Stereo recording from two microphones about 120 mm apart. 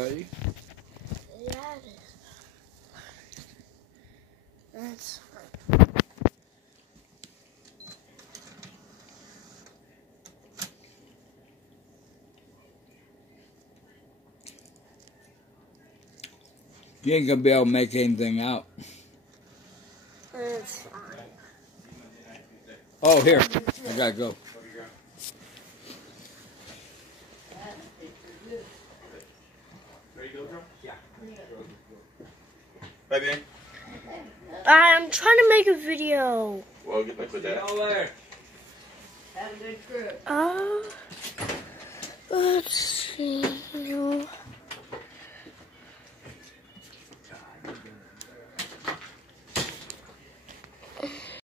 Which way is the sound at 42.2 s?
50° left (ahead or behind).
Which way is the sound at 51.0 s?
10° left (ahead or behind).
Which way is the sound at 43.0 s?
50° left (ahead or behind).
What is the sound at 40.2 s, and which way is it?
Speech, centre (ahead or behind).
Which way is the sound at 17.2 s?
60° left (ahead or behind).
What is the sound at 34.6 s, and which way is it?
A woman's voice, 15° right (ahead or behind).